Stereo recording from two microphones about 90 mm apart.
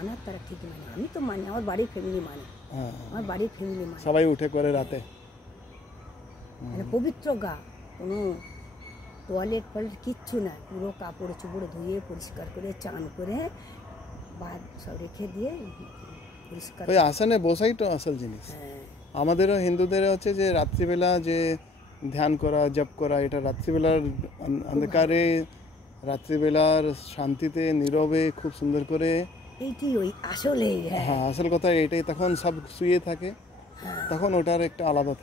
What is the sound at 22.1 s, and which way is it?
Speech, 90° left.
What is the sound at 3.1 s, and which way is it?
Speech, 45° left (ahead or behind).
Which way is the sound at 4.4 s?
90° left.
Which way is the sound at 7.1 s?
50° left (ahead or behind).